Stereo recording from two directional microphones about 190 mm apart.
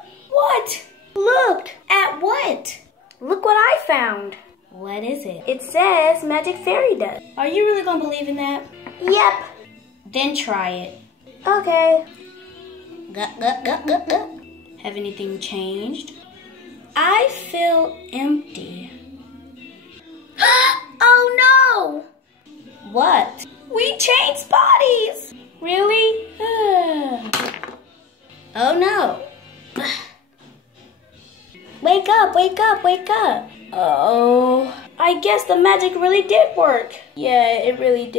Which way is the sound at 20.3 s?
5° right (ahead or behind).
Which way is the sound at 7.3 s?
35° right (ahead or behind).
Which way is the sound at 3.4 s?
15° right (ahead or behind).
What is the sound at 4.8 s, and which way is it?
A woman's voice, 30° right (ahead or behind).